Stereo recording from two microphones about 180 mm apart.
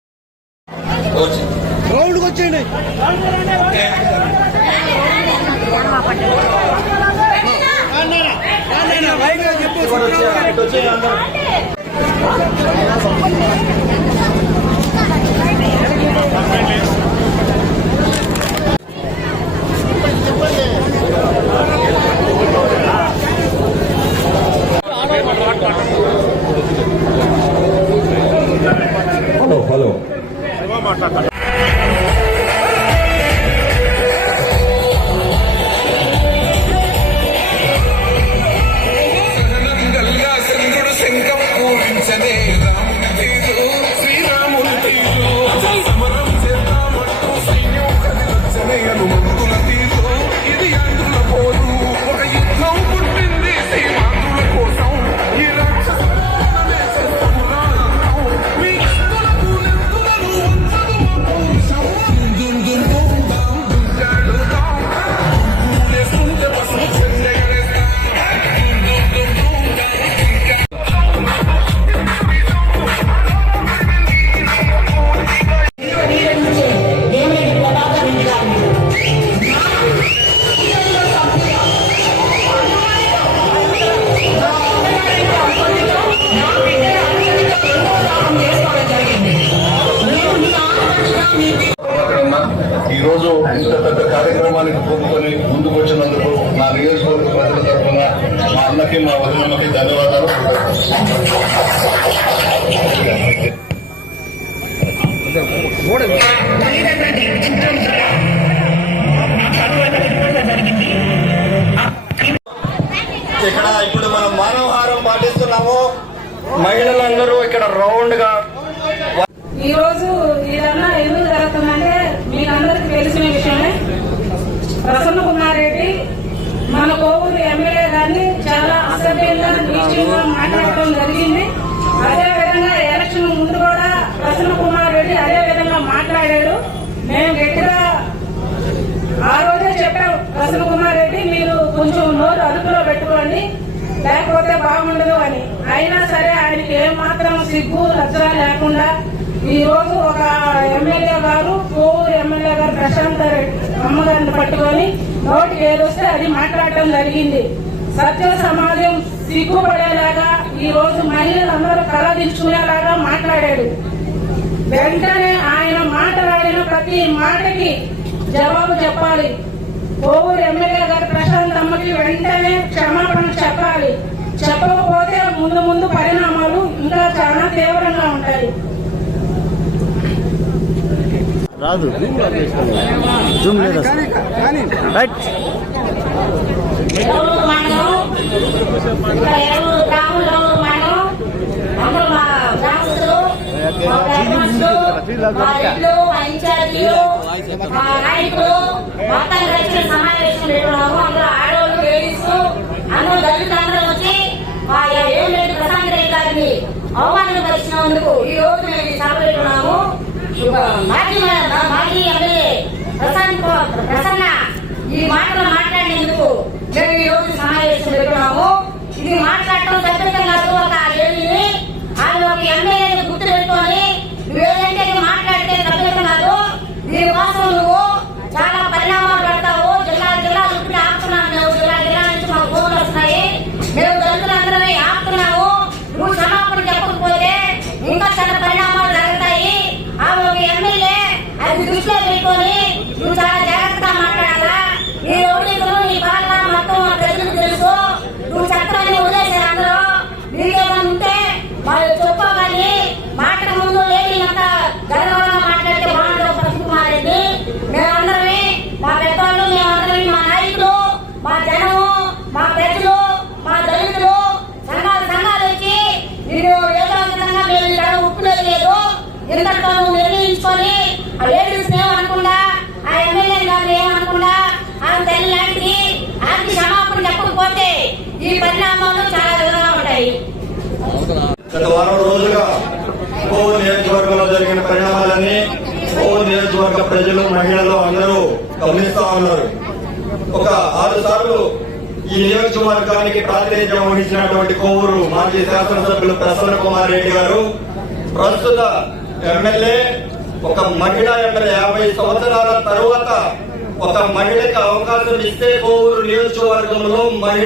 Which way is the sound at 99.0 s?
35° left (ahead or behind).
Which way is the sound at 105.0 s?
60° left (ahead or behind).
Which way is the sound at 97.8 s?
55° left (ahead or behind).